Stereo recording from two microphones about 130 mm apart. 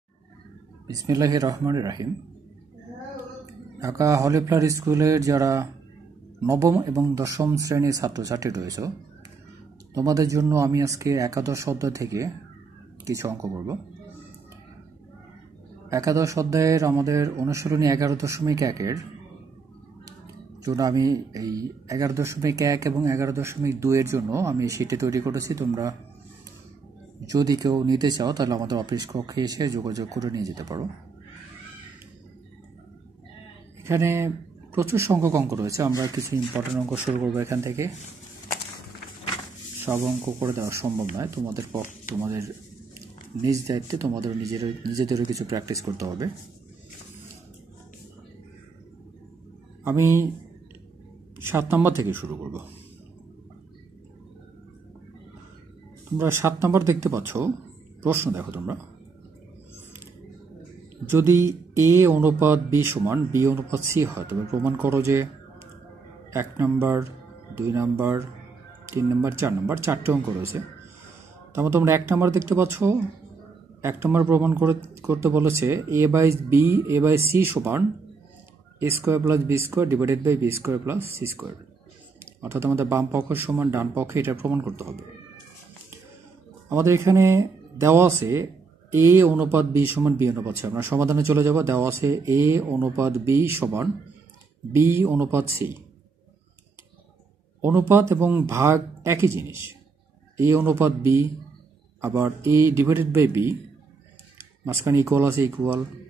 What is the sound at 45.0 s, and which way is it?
Speech, 25° right (ahead or behind).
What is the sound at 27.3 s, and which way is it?
Speech, 30° right (ahead or behind).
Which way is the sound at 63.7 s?
20° right (ahead or behind).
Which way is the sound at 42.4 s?
25° right (ahead or behind).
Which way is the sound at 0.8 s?
25° right (ahead or behind).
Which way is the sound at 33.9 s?
20° right (ahead or behind).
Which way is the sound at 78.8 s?
20° right (ahead or behind).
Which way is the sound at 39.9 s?
15° right (ahead or behind).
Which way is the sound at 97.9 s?
20° right (ahead or behind).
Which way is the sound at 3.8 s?
25° right (ahead or behind).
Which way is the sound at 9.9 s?
25° right (ahead or behind).